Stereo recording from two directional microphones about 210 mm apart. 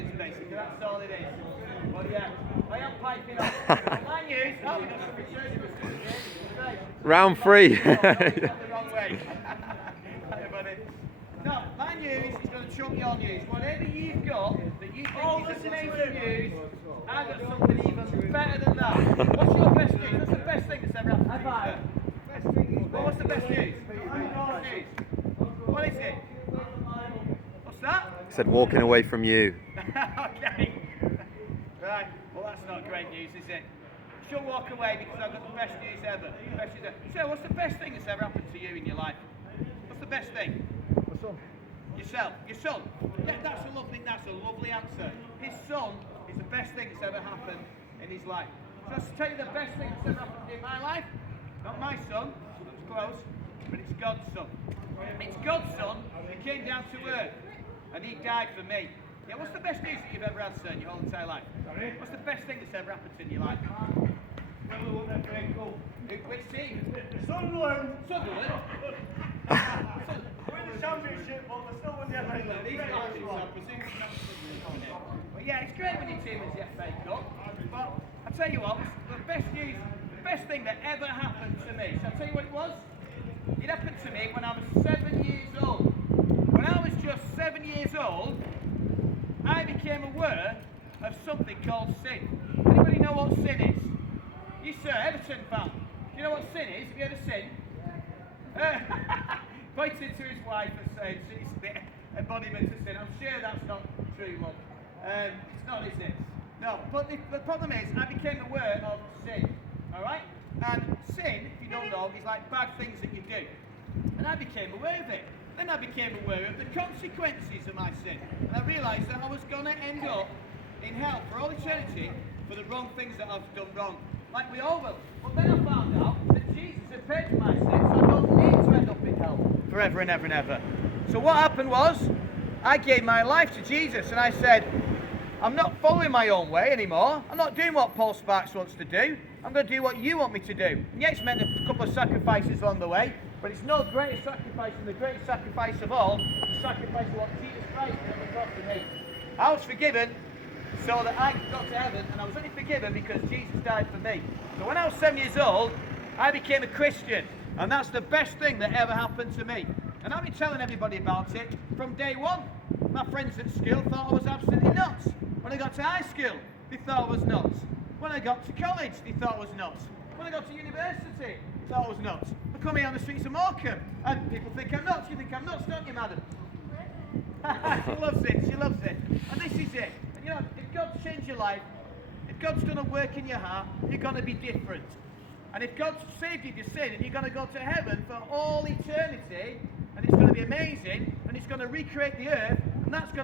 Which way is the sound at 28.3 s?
15° left (ahead or behind).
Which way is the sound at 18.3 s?
5° right (ahead or behind).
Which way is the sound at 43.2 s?
25° right (ahead or behind).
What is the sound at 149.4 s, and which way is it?
A man's voice, 10° right (ahead or behind).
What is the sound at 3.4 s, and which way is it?
A man's voice, 15° left (ahead or behind).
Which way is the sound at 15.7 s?
10° right (ahead or behind).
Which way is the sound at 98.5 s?
10° right (ahead or behind).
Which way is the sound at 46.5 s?
15° right (ahead or behind).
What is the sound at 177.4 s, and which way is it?
A man's voice, 10° right (ahead or behind).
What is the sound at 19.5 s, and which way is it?
A man's voice, 20° left (ahead or behind).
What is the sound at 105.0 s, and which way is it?
A man's voice, 15° right (ahead or behind).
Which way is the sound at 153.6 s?
10° right (ahead or behind).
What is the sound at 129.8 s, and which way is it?
A man's voice, centre (ahead or behind).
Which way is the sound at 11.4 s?
15° right (ahead or behind).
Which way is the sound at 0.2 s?
15° right (ahead or behind).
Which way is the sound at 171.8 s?
Centre (ahead or behind).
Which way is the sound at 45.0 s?
10° right (ahead or behind).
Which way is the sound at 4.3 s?
10° right (ahead or behind).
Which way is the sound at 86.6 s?
5° right (ahead or behind).